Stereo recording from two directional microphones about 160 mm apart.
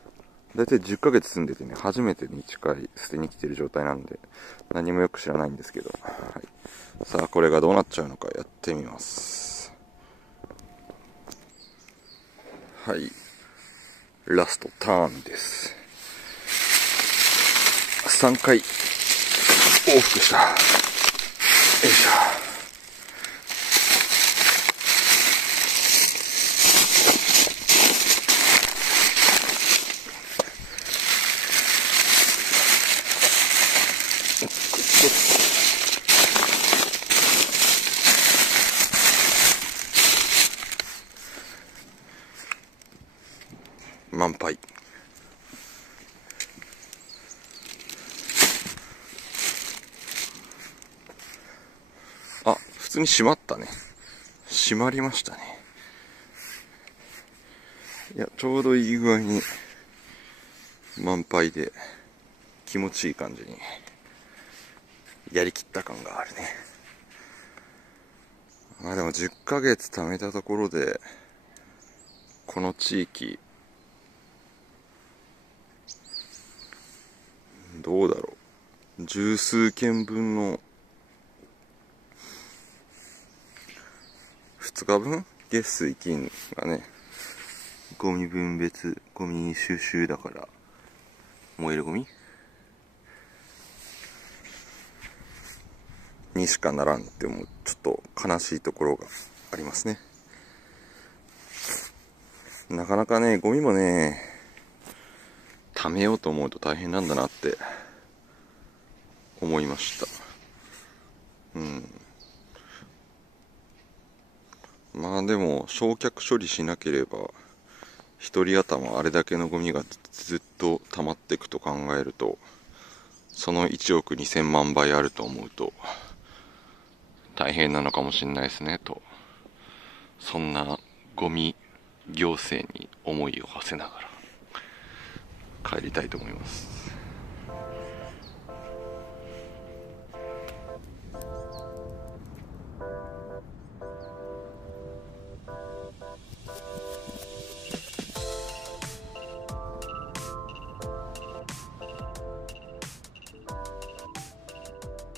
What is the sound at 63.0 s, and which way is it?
Speech, centre (ahead or behind).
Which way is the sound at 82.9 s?
15° left (ahead or behind).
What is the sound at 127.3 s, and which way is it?
Speech, 5° left (ahead or behind).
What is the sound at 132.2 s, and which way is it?
Speech, 10° right (ahead or behind).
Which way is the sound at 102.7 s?
5° left (ahead or behind).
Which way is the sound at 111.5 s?
5° left (ahead or behind).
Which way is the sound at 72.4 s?
10° left (ahead or behind).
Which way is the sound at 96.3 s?
20° left (ahead or behind).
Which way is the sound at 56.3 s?
15° left (ahead or behind).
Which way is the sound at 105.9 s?
Centre (ahead or behind).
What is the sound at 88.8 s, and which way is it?
A man's voice, 20° left (ahead or behind).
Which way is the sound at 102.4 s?
20° left (ahead or behind).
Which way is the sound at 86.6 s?
15° left (ahead or behind).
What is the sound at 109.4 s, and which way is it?
Speech, 5° left (ahead or behind).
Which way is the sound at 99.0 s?
20° left (ahead or behind).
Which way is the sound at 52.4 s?
10° left (ahead or behind).